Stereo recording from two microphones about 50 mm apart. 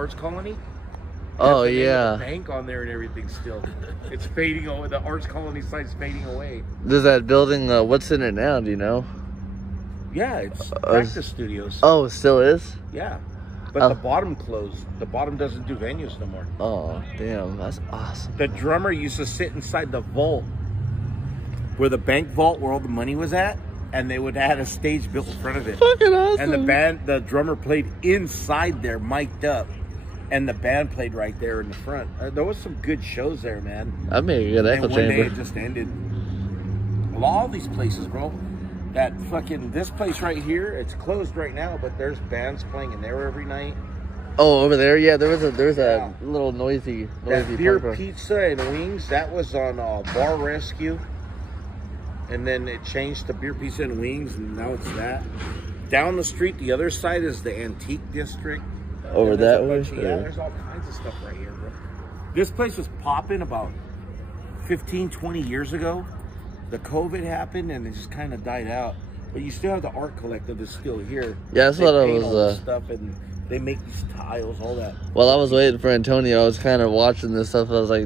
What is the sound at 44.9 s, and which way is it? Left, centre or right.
Speech, right.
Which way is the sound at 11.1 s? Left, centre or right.
Right.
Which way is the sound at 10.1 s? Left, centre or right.
Right.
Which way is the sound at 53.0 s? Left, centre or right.
Right.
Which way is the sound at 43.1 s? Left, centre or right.
Right.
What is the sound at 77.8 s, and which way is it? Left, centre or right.
Speech, right.